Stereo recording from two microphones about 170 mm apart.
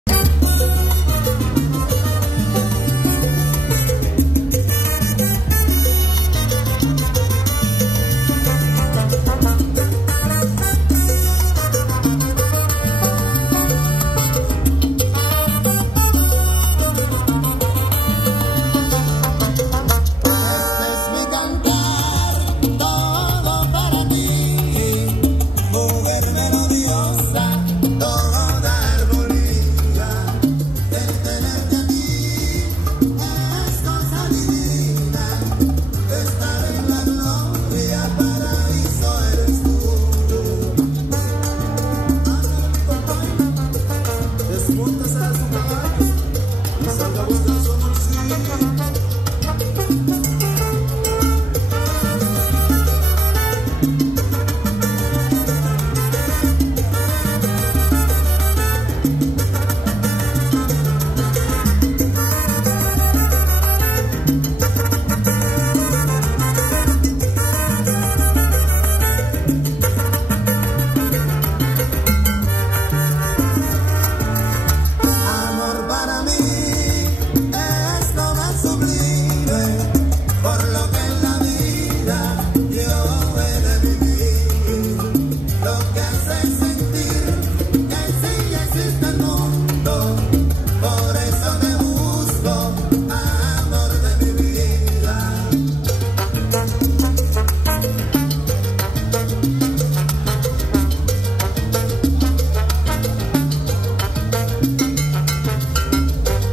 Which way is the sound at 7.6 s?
20° left (ahead or behind).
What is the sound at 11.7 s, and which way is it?
Salsa music, 25° left (ahead or behind).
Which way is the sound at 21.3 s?
30° left (ahead or behind).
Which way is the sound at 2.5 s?
10° left (ahead or behind).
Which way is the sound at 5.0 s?
15° left (ahead or behind).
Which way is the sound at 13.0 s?
30° left (ahead or behind).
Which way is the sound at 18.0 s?
30° left (ahead or behind).